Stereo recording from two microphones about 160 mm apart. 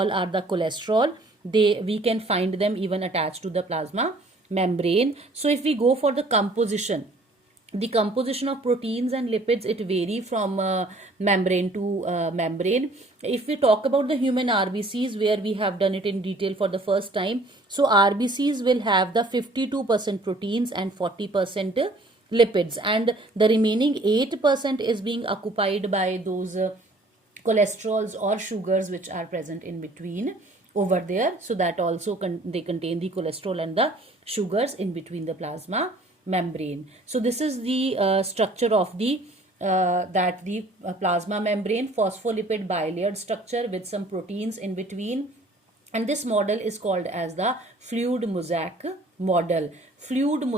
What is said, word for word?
are the cholesterol. They we can find them even attached to the plasma membrane. So if we go for the composition, the composition of proteins and lipids, it vary from uh, membrane to uh, membrane. If we talk about the human R B Cs, where we have done it in detail for the first time, so R B Cs will have the fifty-two percent proteins and forty percent lipids, and the remaining eight percent is being occupied by those uh, cholesterols or sugars which are present in between over there. So that also con they contain the cholesterol and the sugars in between the plasma membrane. So this is the uh, structure of the uh, that the uh, plasma membrane, phospholipid bilayered structure with some proteins in between, and this model is called as the fluid mosaic model. Fluid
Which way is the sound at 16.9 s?
30° right (ahead or behind).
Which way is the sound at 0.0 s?
30° right (ahead or behind).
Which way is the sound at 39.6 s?
50° right (ahead or behind).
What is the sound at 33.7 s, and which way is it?
A woman's voice, 35° right (ahead or behind).